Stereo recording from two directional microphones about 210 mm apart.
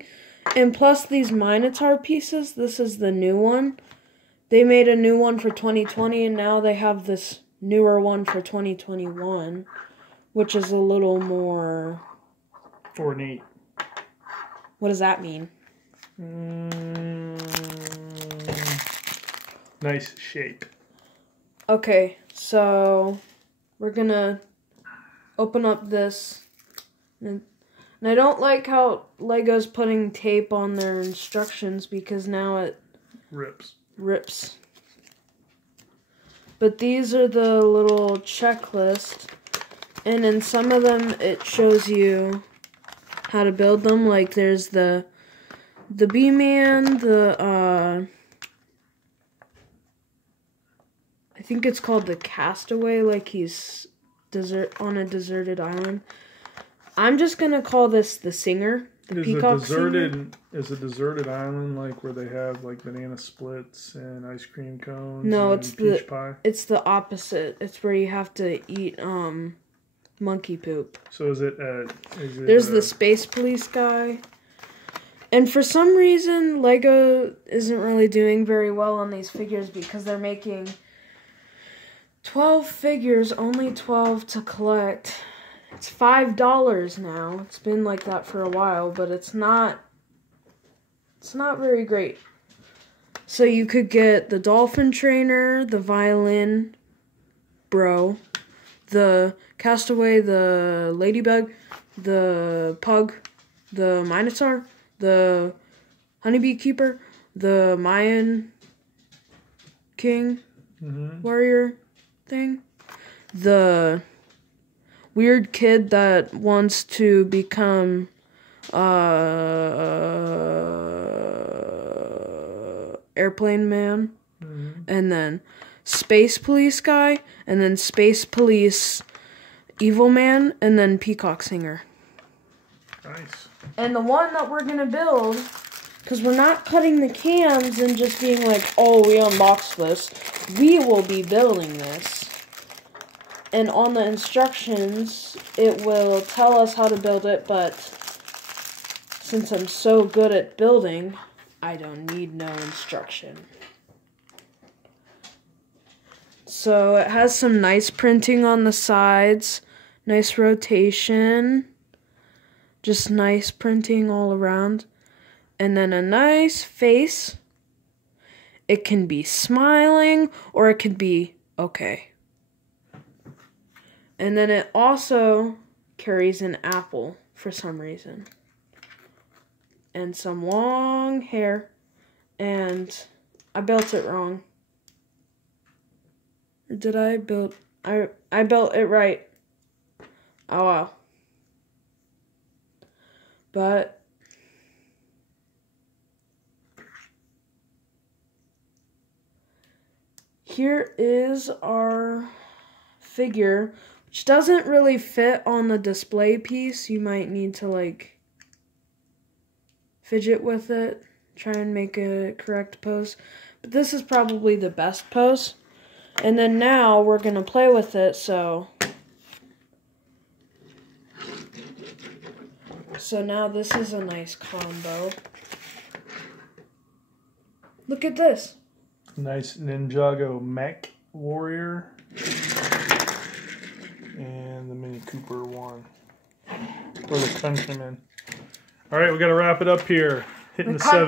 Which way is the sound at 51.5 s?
40° right (ahead or behind).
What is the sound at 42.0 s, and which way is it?
Speech, 55° right (ahead or behind).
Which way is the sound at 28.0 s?
30° right (ahead or behind).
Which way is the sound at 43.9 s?
50° right (ahead or behind).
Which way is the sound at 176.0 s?
45° right (ahead or behind).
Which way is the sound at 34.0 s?
30° right (ahead or behind).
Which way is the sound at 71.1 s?
5° left (ahead or behind).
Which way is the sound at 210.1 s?
45° right (ahead or behind).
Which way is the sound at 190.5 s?
50° right (ahead or behind).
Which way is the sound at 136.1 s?
40° right (ahead or behind).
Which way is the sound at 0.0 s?
45° right (ahead or behind).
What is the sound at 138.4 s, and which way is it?
Speech, 50° right (ahead or behind).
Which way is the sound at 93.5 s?
45° right (ahead or behind).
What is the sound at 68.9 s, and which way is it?
Speech, 35° right (ahead or behind).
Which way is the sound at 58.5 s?
35° right (ahead or behind).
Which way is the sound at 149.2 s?
30° right (ahead or behind).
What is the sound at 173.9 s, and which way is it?
Speech, 45° right (ahead or behind).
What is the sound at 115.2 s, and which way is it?
Speech, 45° right (ahead or behind).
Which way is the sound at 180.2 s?
45° right (ahead or behind).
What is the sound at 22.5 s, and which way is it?
Speech, 40° right (ahead or behind).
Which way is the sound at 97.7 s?
45° right (ahead or behind).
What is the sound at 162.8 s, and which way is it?
Speech, 50° right (ahead or behind).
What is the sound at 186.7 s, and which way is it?
Speech, 45° right (ahead or behind).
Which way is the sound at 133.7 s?
5° right (ahead or behind).